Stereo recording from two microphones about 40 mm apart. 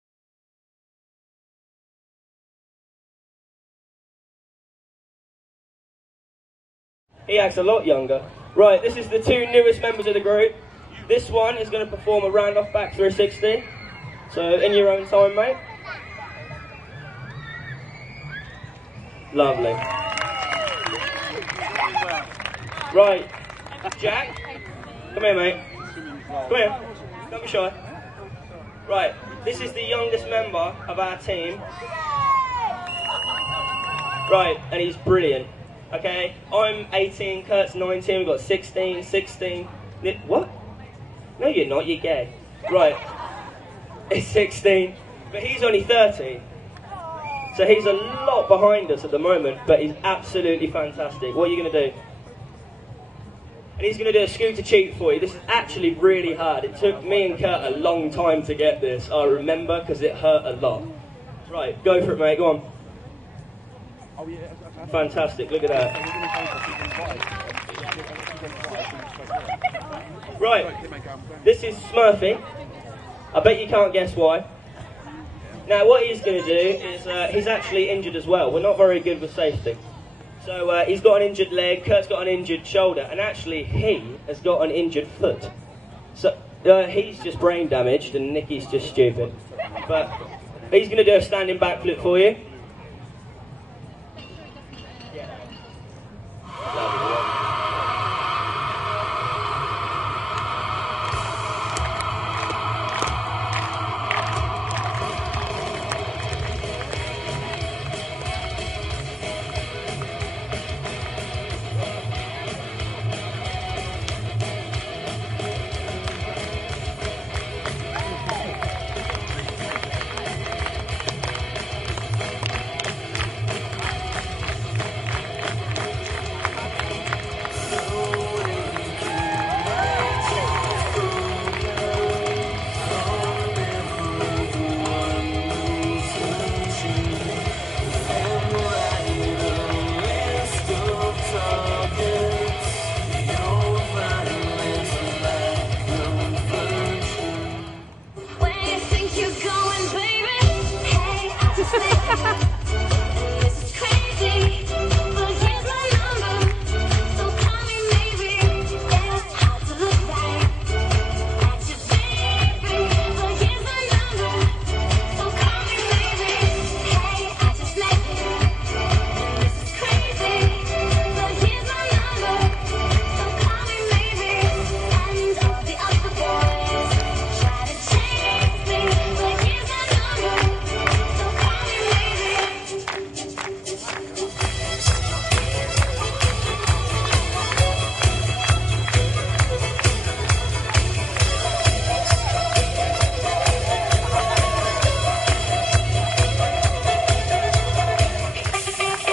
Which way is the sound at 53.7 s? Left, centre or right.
Centre.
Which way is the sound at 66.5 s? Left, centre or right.
Right.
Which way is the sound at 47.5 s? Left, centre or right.
Centre.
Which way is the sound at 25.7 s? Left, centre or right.
Right.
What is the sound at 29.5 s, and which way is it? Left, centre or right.
A man's voice, centre.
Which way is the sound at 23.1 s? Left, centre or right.
Left.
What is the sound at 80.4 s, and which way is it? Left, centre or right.
A man's voice, centre.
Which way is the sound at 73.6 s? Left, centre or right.
Left.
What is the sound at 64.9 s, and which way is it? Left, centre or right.
Speech, centre.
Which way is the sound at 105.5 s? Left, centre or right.
Centre.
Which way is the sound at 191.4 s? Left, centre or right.
Centre.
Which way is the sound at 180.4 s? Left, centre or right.
Centre.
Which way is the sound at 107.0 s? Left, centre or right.
Centre.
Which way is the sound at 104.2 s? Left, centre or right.
Centre.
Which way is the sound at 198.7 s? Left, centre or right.
Centre.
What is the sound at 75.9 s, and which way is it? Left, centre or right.
A man's voice, centre.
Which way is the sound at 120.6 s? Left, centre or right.
Right.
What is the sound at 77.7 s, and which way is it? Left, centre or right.
A man's voice, centre.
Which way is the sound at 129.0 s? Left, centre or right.
Centre.